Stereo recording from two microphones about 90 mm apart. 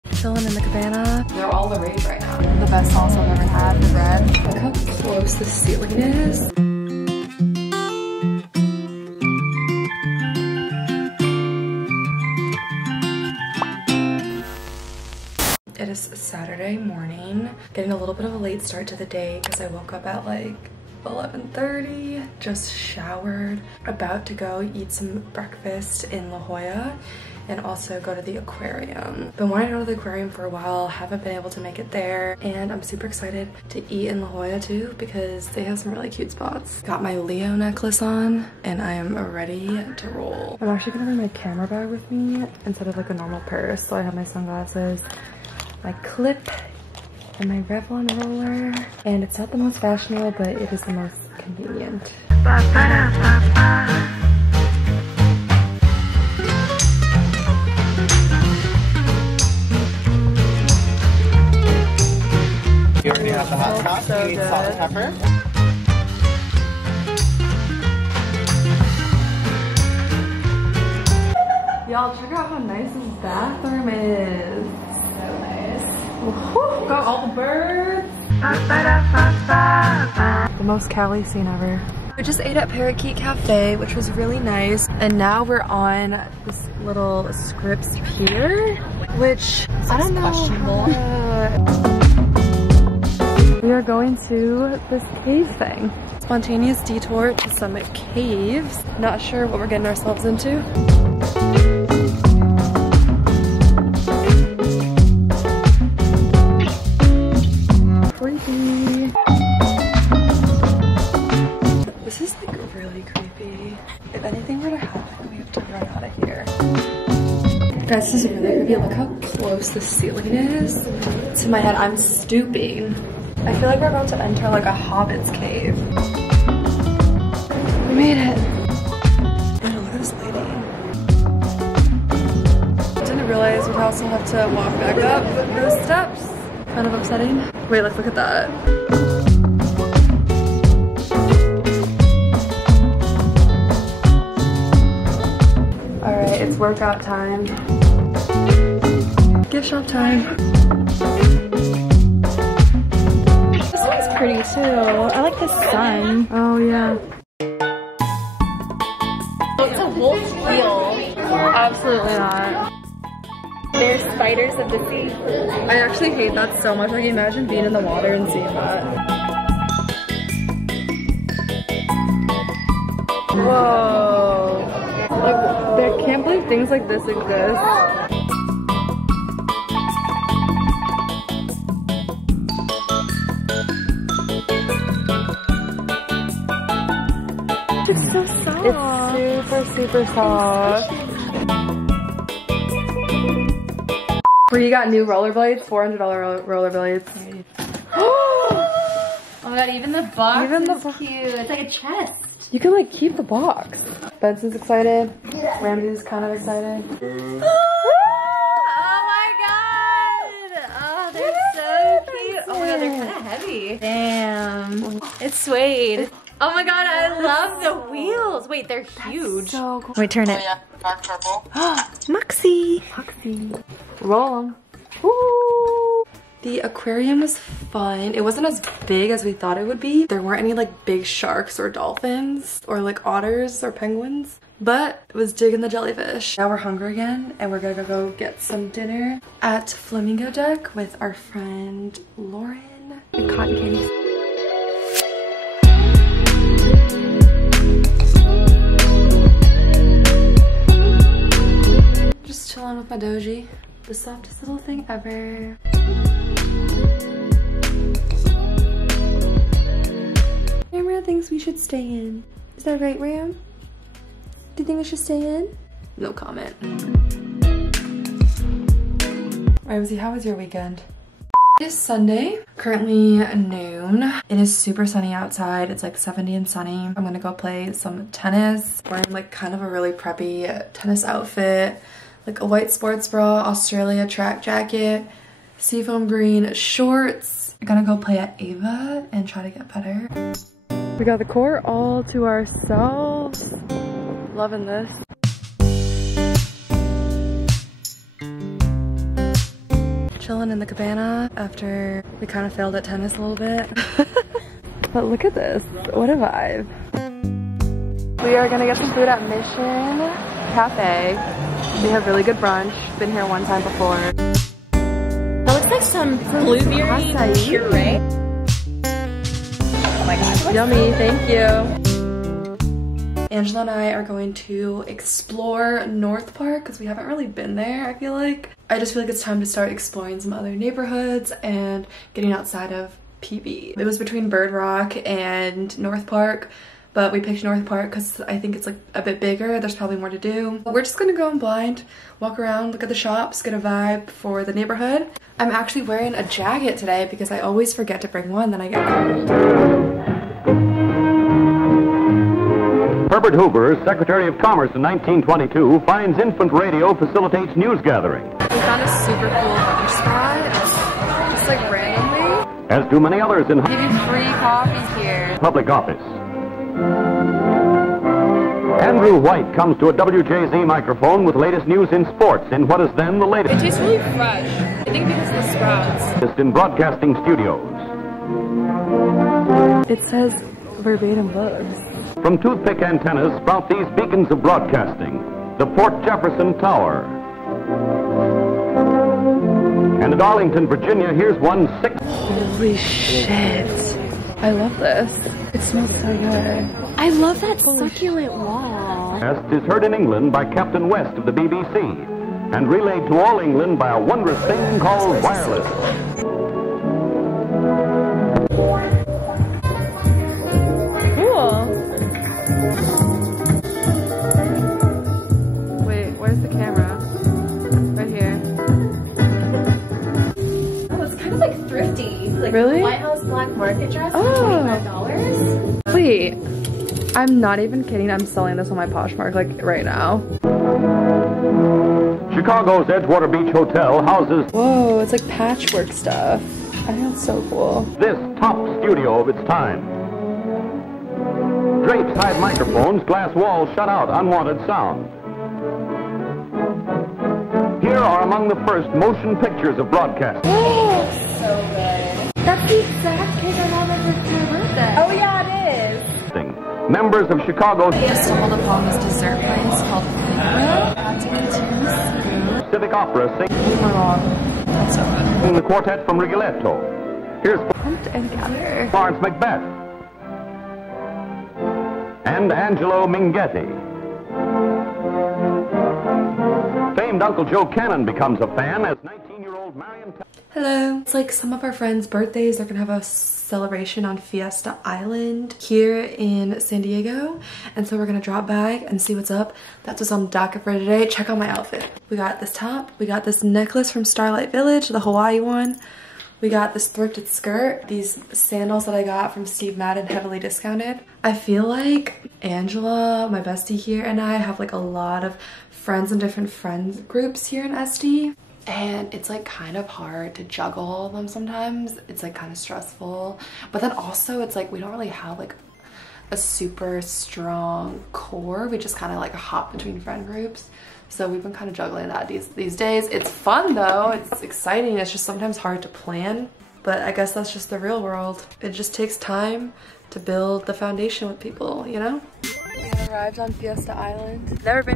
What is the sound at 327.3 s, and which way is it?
A woman's voice, 5° left (ahead or behind).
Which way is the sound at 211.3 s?
20° right (ahead or behind).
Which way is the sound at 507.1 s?
15° left (ahead or behind).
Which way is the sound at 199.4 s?
25° right (ahead or behind).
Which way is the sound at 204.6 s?
20° left (ahead or behind).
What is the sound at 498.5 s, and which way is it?
Speech, 15° left (ahead or behind).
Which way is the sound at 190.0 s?
20° left (ahead or behind).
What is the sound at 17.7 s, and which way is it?
A woman's voice, 10° left (ahead or behind).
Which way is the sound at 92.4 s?
Centre (ahead or behind).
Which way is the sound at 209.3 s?
20° right (ahead or behind).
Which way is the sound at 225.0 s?
Centre (ahead or behind).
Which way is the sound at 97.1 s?
20° right (ahead or behind).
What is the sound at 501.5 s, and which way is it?
Speech, 5° right (ahead or behind).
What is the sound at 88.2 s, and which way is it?
Speech, 20° right (ahead or behind).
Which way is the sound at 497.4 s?
Centre (ahead or behind).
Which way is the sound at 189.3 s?
20° left (ahead or behind).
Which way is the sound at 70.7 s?
Centre (ahead or behind).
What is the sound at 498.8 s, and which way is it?
Speech, 5° left (ahead or behind).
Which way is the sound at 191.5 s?
Centre (ahead or behind).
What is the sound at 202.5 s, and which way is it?
Speech, 20° left (ahead or behind).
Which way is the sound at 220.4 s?
15° left (ahead or behind).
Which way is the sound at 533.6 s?
15° right (ahead or behind).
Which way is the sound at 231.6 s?
10° right (ahead or behind).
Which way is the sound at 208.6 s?
20° right (ahead or behind).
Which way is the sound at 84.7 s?
20° right (ahead or behind).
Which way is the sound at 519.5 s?
15° left (ahead or behind).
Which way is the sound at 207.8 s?
20° left (ahead or behind).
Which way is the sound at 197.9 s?
20° left (ahead or behind).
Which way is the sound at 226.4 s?
10° left (ahead or behind).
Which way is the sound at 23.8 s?
15° left (ahead or behind).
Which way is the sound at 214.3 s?
10° left (ahead or behind).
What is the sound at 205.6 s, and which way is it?
Speech, 20° right (ahead or behind).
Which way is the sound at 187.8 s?
20° left (ahead or behind).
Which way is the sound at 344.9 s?
15° left (ahead or behind).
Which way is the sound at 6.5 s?
Centre (ahead or behind).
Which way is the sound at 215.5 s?
10° right (ahead or behind).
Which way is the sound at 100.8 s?
Centre (ahead or behind).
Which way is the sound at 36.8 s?
5° left (ahead or behind).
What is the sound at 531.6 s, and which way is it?
Music, 5° left (ahead or behind).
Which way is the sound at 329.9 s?
15° left (ahead or behind).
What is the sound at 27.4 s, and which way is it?
Speech, 15° left (ahead or behind).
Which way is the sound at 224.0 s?
15° right (ahead or behind).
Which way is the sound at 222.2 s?
Centre (ahead or behind).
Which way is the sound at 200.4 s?
25° left (ahead or behind).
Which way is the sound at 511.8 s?
5° left (ahead or behind).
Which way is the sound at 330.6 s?
5° left (ahead or behind).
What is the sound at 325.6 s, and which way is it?
A woman's voice, 5° left (ahead or behind).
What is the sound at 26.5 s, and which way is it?
Speech, 5° left (ahead or behind).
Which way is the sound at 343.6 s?
10° right (ahead or behind).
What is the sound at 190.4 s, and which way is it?
Music, 20° left (ahead or behind).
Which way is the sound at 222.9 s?
20° left (ahead or behind).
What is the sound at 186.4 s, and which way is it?
Music, centre (ahead or behind).